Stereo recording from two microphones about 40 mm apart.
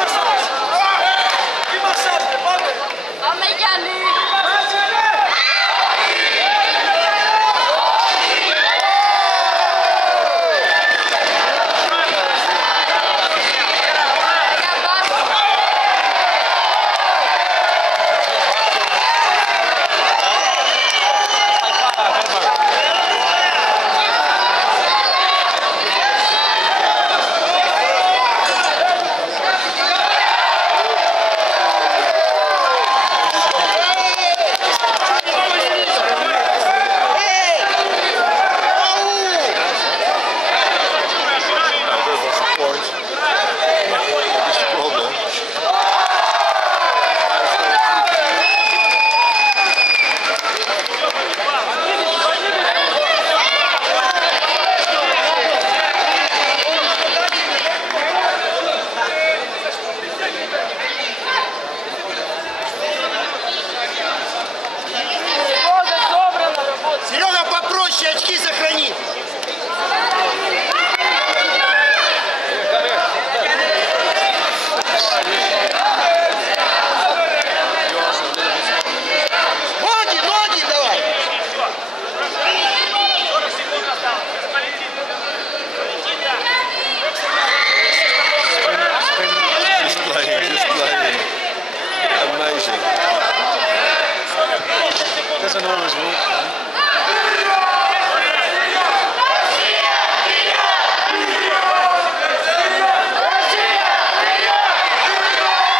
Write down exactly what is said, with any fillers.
Очки сохрани. Ноги, ноги давай. сорок секунд осталось. Just playing, just playing. Amazing. Doesn't always work.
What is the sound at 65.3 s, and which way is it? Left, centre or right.
Run, right.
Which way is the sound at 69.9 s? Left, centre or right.
Centre.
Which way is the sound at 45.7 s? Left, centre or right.
Right.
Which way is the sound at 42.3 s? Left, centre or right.
Centre.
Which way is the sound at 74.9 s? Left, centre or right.
Centre.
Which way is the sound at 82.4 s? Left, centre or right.
Right.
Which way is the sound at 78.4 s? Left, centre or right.
Right.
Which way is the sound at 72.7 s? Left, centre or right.
Centre.